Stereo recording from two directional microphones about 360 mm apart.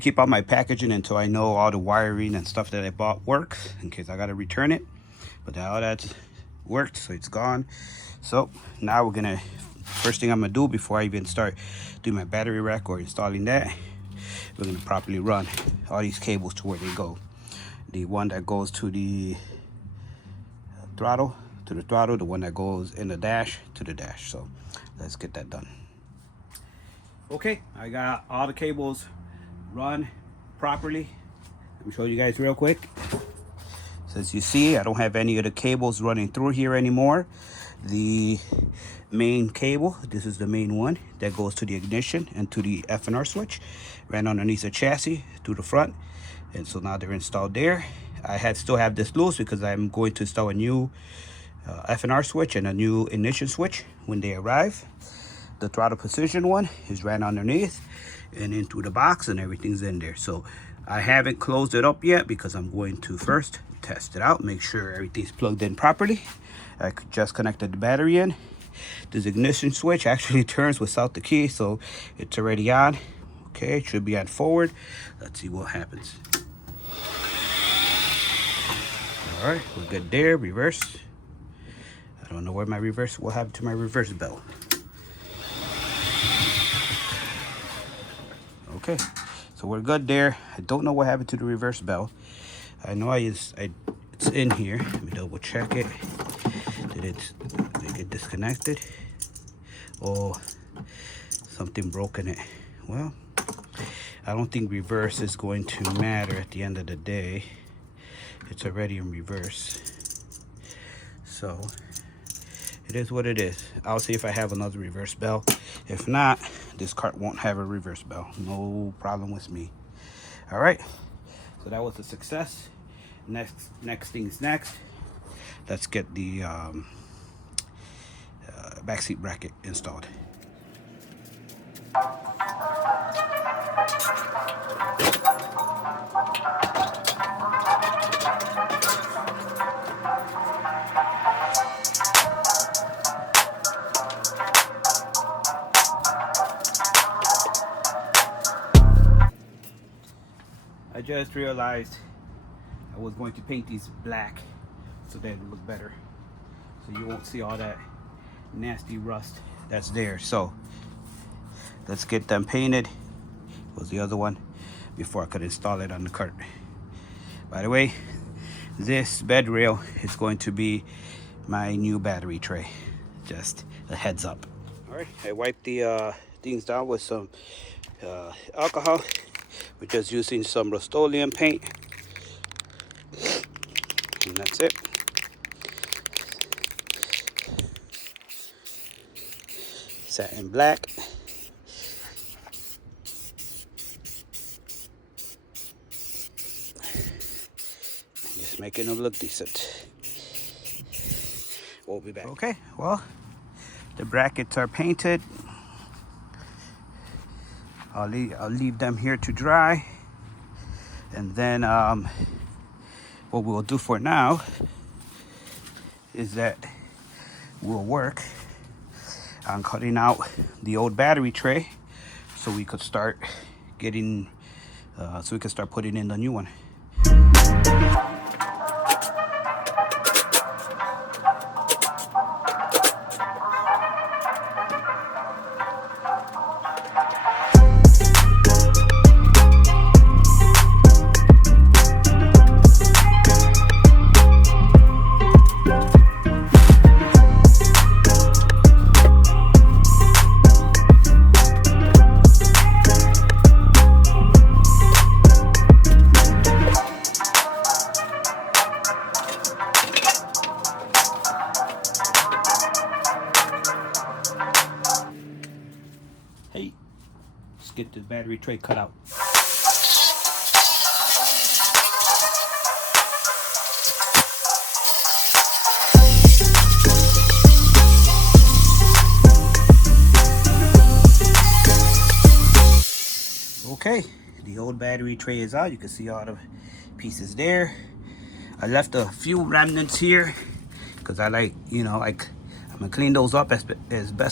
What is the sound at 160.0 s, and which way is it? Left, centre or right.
Speech, centre.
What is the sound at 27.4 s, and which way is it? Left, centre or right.
Speech, centre.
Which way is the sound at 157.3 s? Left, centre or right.
Centre.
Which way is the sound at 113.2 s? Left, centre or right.
Centre.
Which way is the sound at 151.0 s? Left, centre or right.
Centre.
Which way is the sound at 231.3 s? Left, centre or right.
Centre.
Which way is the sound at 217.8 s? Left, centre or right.
Centre.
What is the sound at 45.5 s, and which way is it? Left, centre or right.
Speech, centre.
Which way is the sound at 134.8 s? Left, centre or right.
Centre.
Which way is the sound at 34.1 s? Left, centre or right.
Centre.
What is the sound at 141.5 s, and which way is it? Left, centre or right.
Music, centre.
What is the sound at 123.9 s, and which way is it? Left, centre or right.
Speech, centre.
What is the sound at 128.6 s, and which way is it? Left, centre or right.
Speech, centre.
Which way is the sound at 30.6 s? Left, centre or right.
Centre.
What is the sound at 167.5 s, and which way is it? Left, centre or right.
Speech, centre.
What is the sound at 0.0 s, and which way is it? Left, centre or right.
Speech, centre.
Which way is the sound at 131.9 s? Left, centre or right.
Centre.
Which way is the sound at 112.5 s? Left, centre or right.
Centre.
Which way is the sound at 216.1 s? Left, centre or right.
Centre.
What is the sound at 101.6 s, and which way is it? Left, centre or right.
Speech, centre.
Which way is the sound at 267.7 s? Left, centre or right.
Centre.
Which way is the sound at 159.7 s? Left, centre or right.
Centre.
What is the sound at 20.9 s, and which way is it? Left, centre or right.
Speech, centre.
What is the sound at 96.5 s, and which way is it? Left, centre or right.
Beatboxing, centre.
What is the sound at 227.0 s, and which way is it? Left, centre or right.
Music, centre.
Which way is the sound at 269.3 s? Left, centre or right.
Centre.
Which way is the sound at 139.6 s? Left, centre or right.
Centre.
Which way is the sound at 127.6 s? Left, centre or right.
Centre.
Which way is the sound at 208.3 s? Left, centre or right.
Centre.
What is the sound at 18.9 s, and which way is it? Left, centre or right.
Speech, centre.